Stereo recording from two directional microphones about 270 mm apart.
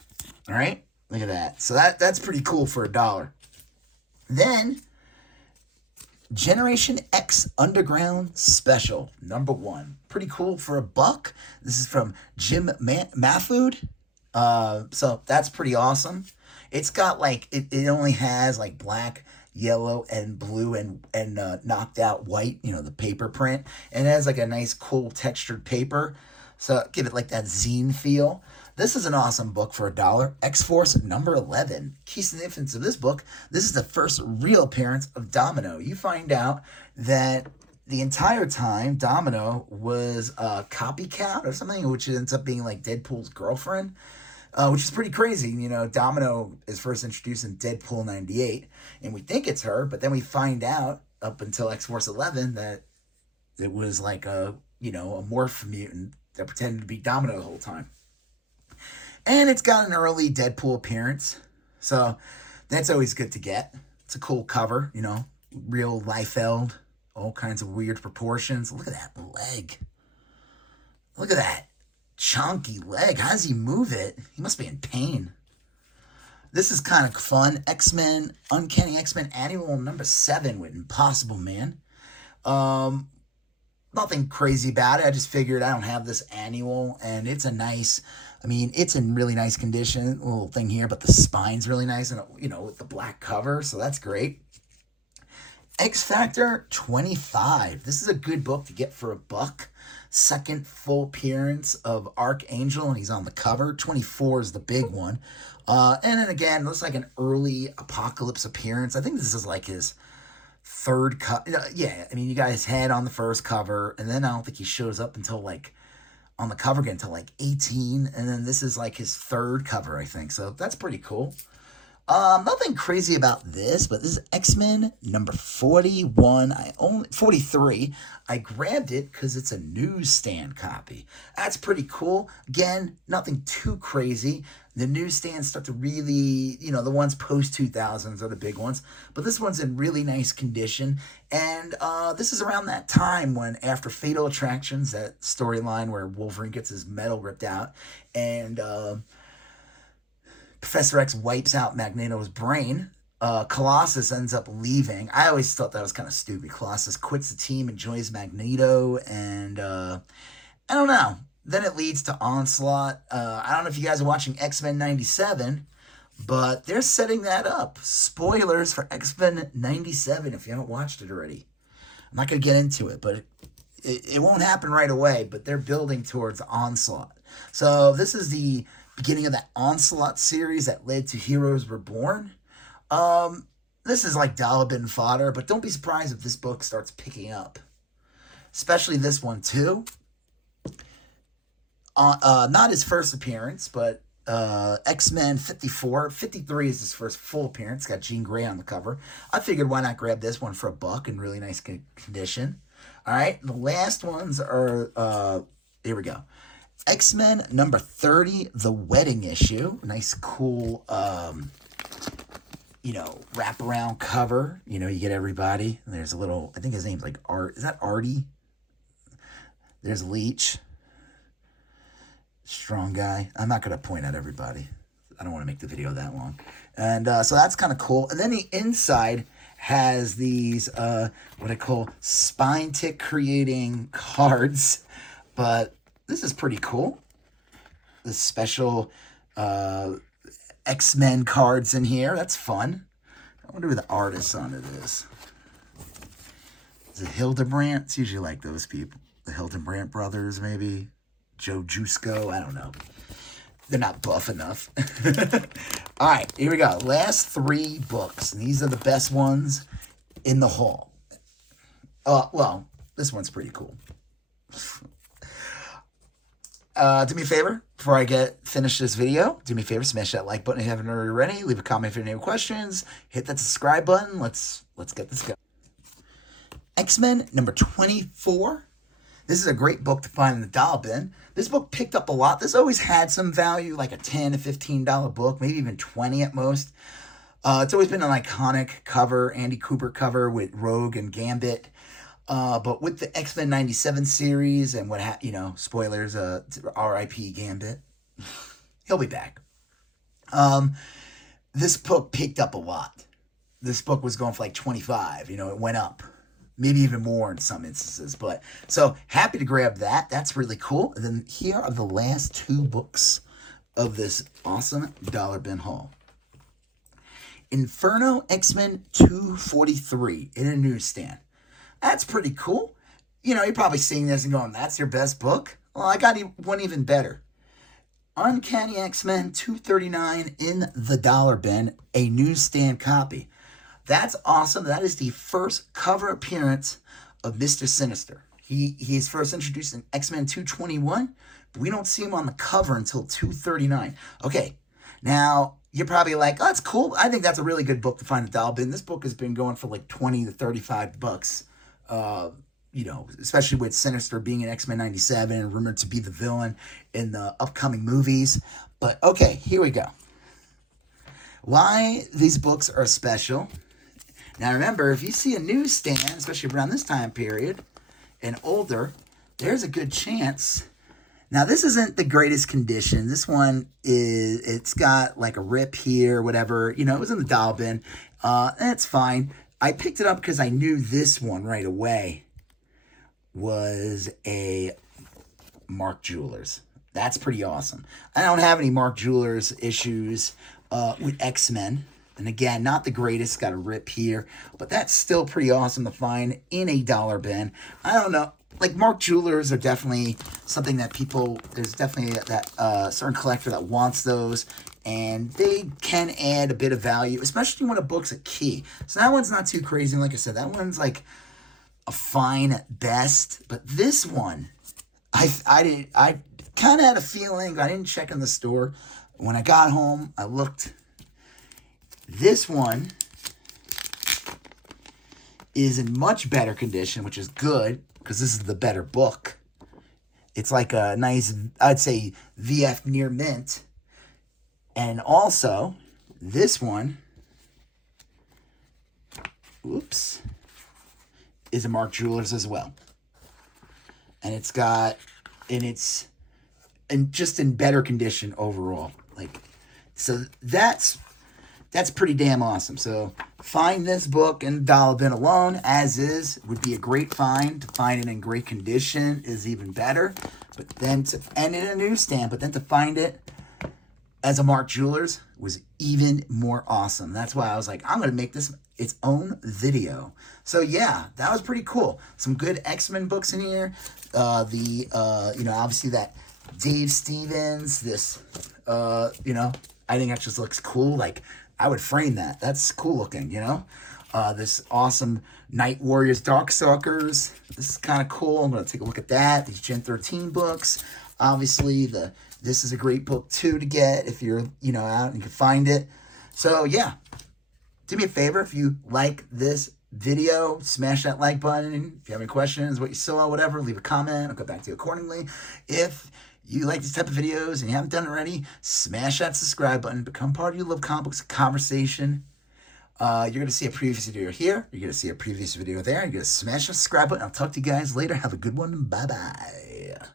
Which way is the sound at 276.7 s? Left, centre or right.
Right.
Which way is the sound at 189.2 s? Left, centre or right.
Centre.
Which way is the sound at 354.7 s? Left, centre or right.
Centre.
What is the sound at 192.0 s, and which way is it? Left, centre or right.
Speech, right.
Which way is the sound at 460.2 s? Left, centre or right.
Centre.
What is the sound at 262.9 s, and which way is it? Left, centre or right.
Speech, centre.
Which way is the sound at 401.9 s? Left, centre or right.
Centre.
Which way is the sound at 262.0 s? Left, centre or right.
Centre.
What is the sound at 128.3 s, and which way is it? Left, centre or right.
Speech, centre.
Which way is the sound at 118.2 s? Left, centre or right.
Centre.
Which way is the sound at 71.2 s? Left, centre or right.
Centre.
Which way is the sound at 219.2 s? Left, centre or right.
Centre.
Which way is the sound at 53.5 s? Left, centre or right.
Centre.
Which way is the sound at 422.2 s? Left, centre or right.
Centre.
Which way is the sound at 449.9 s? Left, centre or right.
Centre.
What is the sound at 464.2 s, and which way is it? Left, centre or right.
Speech, centre.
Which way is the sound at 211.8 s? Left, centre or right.
Centre.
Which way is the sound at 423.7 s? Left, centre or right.
Centre.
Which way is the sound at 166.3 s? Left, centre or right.
Centre.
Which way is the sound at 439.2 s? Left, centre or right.
Centre.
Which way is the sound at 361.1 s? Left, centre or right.
Centre.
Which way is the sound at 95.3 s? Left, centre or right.
Centre.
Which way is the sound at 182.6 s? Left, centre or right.
Centre.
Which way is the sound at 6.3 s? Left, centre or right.
Right.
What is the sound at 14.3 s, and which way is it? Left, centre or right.
Speech, centre.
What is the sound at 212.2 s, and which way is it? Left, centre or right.
Patter, centre.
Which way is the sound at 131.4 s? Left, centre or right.
Centre.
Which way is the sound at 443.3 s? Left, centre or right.
Centre.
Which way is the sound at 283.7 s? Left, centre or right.
Centre.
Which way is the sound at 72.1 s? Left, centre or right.
Centre.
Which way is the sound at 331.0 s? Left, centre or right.
Right.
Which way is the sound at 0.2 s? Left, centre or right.
Centre.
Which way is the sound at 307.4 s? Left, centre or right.
Centre.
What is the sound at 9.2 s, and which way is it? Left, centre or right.
Speech, centre.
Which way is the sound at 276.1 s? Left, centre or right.
Centre.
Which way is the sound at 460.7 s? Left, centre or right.
Centre.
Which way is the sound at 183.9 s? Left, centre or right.
Centre.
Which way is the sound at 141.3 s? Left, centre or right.
Centre.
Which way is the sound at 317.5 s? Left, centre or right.
Centre.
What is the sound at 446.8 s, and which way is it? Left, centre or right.
Speech, centre.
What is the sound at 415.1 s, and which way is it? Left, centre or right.
Speech, right.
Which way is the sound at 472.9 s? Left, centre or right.
Centre.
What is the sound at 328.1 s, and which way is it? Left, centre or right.
Speech, centre.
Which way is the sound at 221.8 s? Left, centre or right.
Centre.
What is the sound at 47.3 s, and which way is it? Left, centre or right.
Speech, centre.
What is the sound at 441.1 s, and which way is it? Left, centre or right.
Speech, centre.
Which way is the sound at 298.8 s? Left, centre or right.
Centre.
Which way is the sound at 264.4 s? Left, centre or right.
Centre.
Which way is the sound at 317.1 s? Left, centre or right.
Centre.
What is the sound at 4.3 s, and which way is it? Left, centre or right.
Speech, centre.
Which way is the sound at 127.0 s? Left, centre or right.
Right.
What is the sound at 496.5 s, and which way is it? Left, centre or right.
Speech, centre.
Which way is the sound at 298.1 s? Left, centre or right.
Centre.